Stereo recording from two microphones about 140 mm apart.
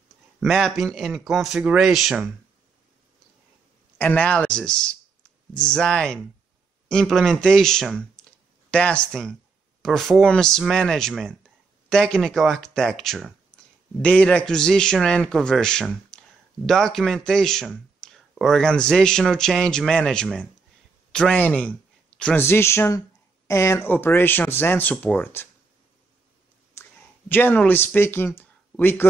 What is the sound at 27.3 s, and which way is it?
Speech, 15° left (ahead or behind).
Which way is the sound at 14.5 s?
5° left (ahead or behind).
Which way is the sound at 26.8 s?
20° left (ahead or behind).